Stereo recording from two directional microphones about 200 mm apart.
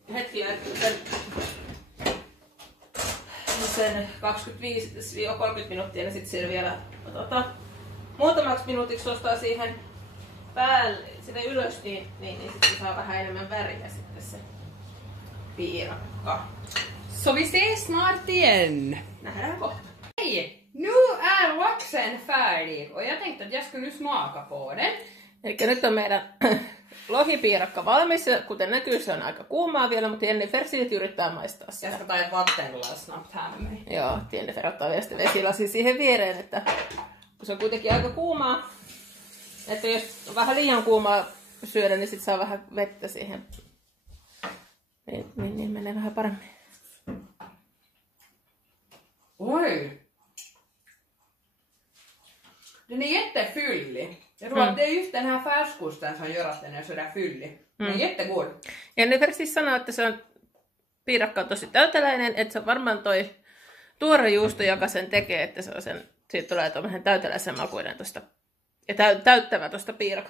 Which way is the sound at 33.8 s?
15° right (ahead or behind).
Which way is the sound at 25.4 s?
15° right (ahead or behind).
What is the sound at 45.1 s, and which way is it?
A woman's voice, 15° right (ahead or behind).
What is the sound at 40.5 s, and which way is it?
A woman's voice, 15° right (ahead or behind).